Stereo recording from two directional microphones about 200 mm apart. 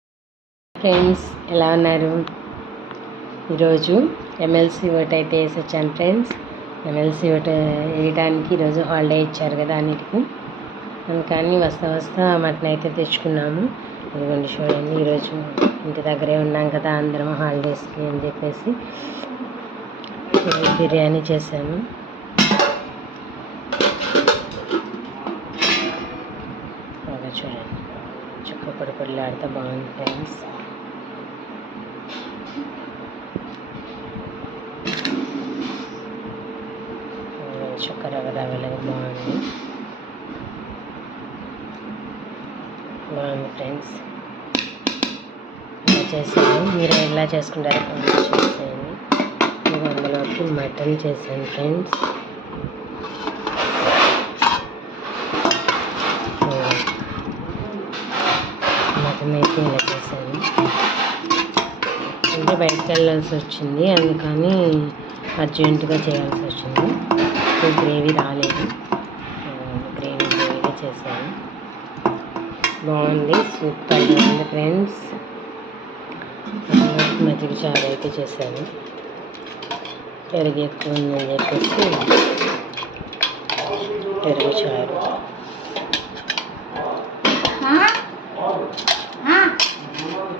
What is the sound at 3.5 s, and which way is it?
A woman's voice, 15° right (ahead or behind).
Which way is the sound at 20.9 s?
10° right (ahead or behind).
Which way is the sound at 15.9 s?
10° right (ahead or behind).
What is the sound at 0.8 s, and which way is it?
A woman's voice, 15° right (ahead or behind).